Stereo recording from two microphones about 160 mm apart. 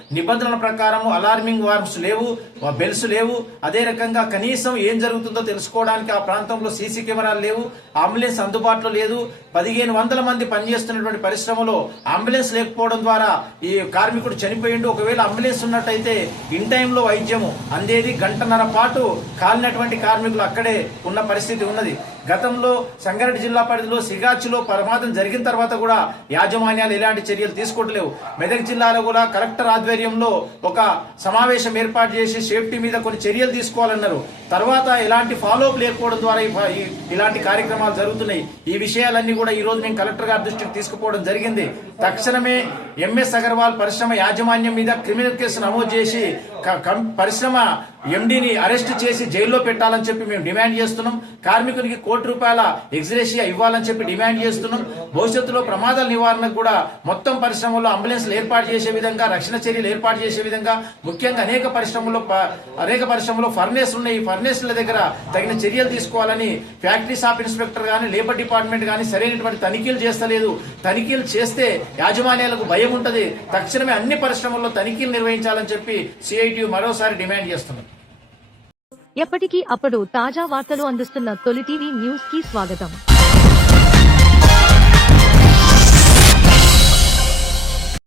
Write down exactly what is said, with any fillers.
నిబంధనల ప్రకారం alarming worms లేవు, బెల్స్ లేవు. అదే రకంగా కనీసం ఏం జరుగుతుందో తెలుసుకోవడానికి ఆ ప్రాంతంలో సీసీ కెమెరాలు లేవు, అంబులెన్స్ అందుబాటులో లేదు. పదిహేను వందల మంది పనిచేస్తున్నటువంటి పరిశ్రమలో అంబులెన్స్ లేకపోవడం ద్వారా ఈ కార్మికుడు చనిపోయిండు. ఒకవేళ అంబులెన్స్ ఉన్నట్టయితే ఇన్ టైంలో వైద్యము అందేది. గంటన్నర పాటు కాలినటువంటి కార్మికులు అక్కడే ఉన్న పరిస్థితి ఉన్నది. గతంలో సంగారెడ్డి జిల్లా పరిధిలో సిగాచిలో ప్రమాదం జరిగిన తర్వాత కూడా యాజమాన్యాలు ఎలాంటి చర్యలు తీసుకోవట్లేవు. మెదక్ జిల్లాలో కూడా కలెక్టర్ ఆధ్వర్యంలో ఒక సమావేశం ఏర్పాటు చేసి సేఫ్టీ మీద కొన్ని చర్యలు తీసుకోవాలన్నారు. తర్వాత ఎలాంటి ఫాలోఅప్ లేకపోవడం ద్వారా ఇలాంటి కార్యక్రమాలు జరుగుతున్నాయి. ఈ విషయాలన్నీ కూడా ఈ రోజు మేము కలెక్టర్ గారి దృష్టికి తీసుకుపోవడం జరిగింది. తక్షణమే ఎంఎస్ అగర్వాల్ పరిశ్రమ యాజమాన్యం మీద క్రిమినల్ కేసు నమోదు చేసి పరిశ్రమ ఎండీని అరెస్ట్ చేసి జైల్లో పెట్టాలని చెప్పి మేము డిమాండ్ చేస్తున్నాం. కార్మికునికి కోటి రూపాయల ఎక్స్గ్రేషియా ఇవ్వాలని చెప్పి డిమాండ్ చేస్తున్నాం. భవిష్యత్తులో ప్రమాదాల నివారణకు కూడా మొత్తం పరిశ్రమల్లో అంబులెన్స్లు ఏర్పాటు చేసే విధంగా, రక్షణ చర్యలు ఏర్పాటు చేసే విధంగా, ముఖ్యంగా అనేక పరిశ్రమల్లో అనేక పరిశ్రమల్లో ఫర్నేస్ ఉన్నాయి. ఈ ఫర్నేస్ల దగ్గర తగిన చర్యలు తీసుకోవాలని ఫ్యాక్టరీ సబ్ ఇన్స్పెక్టర్ గానీ, లేబర్ డిపార్ట్మెంట్ గానీ సరైనటువంటి తనిఖీలు చేస్తలేదు. తనిఖీలు చేస్తే యాజమాన్యాలకు భయం ఉంటది. తక్షణమే అన్ని పరిశ్రమల్లో తనిఖీలు నిర్వహించాలని చెప్పి సిఐటియు మరోసారి డిమాండ్ చేస్తున్నాం. ఎప్పటికీ అప్పుడు తాజా వార్తలు అందిస్తున్న తొలి టీవీ న్యూస్ కి స్వాగతం.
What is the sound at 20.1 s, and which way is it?
A man's voice, 20° left (ahead or behind).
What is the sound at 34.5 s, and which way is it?
A man's voice, 20° left (ahead or behind).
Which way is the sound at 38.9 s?
20° left (ahead or behind).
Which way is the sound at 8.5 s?
20° left (ahead or behind).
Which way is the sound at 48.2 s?
20° left (ahead or behind).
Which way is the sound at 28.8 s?
20° left (ahead or behind).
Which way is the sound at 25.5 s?
20° left (ahead or behind).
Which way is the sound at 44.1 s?
20° left (ahead or behind).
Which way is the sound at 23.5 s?
20° left (ahead or behind).